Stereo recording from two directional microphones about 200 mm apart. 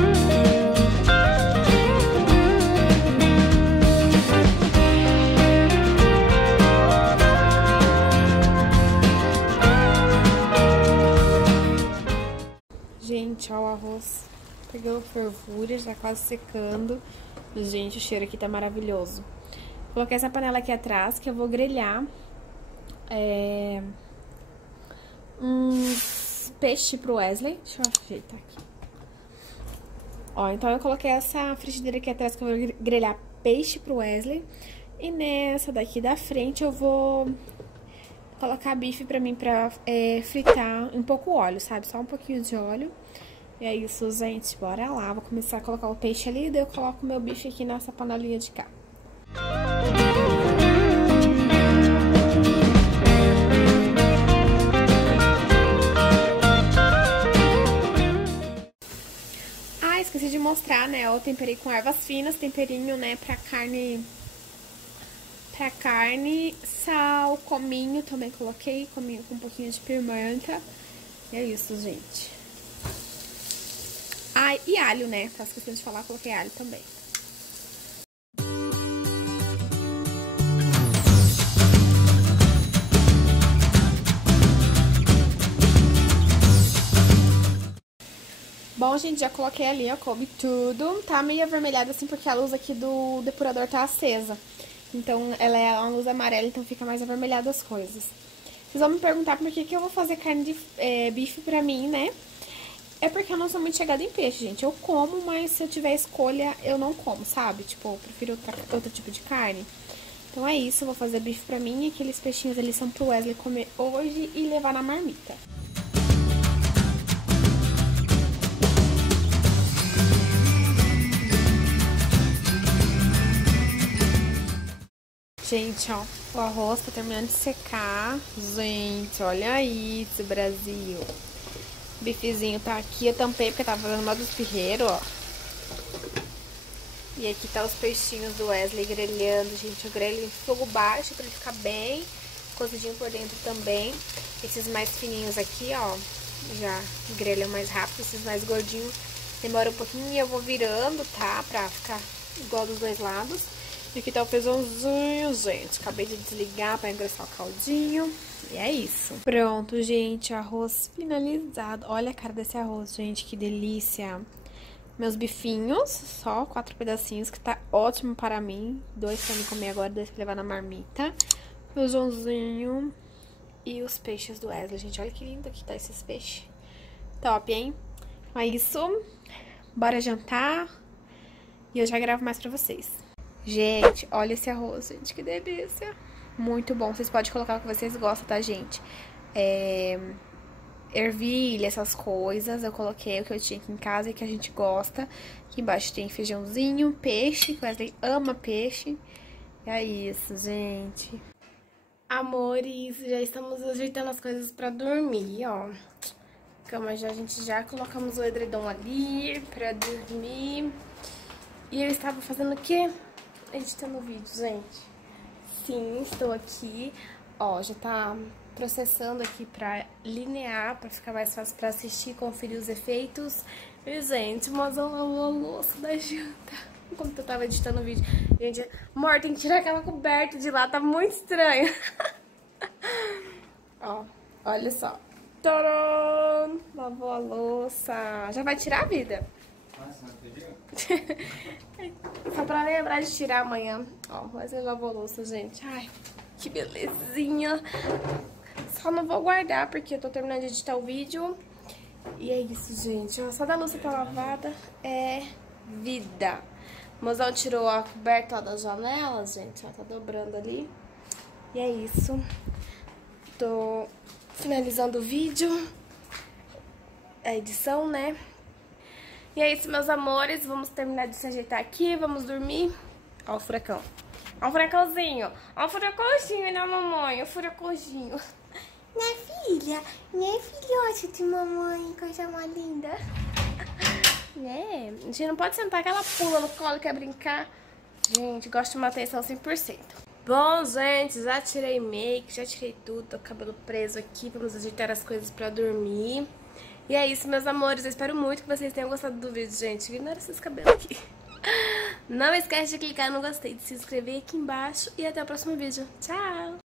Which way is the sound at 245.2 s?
Centre (ahead or behind).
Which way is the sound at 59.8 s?
40° right (ahead or behind).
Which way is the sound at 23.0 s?
25° right (ahead or behind).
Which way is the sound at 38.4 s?
35° right (ahead or behind).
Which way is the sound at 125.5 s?
Centre (ahead or behind).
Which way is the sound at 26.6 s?
25° right (ahead or behind).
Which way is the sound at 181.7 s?
Centre (ahead or behind).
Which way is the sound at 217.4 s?
20° right (ahead or behind).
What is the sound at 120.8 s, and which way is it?
Music, centre (ahead or behind).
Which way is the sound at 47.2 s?
30° right (ahead or behind).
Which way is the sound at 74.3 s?
45° right (ahead or behind).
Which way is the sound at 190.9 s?
5° left (ahead or behind).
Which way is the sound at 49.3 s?
Centre (ahead or behind).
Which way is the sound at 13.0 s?
30° right (ahead or behind).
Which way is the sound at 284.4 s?
5° right (ahead or behind).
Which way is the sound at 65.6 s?
45° right (ahead or behind).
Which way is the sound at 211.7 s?
5° left (ahead or behind).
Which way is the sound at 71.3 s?
45° right (ahead or behind).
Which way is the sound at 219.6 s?
Centre (ahead or behind).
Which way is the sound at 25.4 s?
20° right (ahead or behind).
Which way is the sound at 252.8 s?
15° right (ahead or behind).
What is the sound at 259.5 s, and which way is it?
A woman's voice, 30° right (ahead or behind).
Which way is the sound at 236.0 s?
25° right (ahead or behind).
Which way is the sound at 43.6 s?
35° right (ahead or behind).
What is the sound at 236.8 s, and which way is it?
A woman's voice, centre (ahead or behind).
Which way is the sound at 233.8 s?
15° right (ahead or behind).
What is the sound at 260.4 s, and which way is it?
A woman's voice, 15° right (ahead or behind).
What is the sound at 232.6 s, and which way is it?
Gasp, 10° left (ahead or behind).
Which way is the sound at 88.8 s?
25° right (ahead or behind).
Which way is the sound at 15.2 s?
35° right (ahead or behind).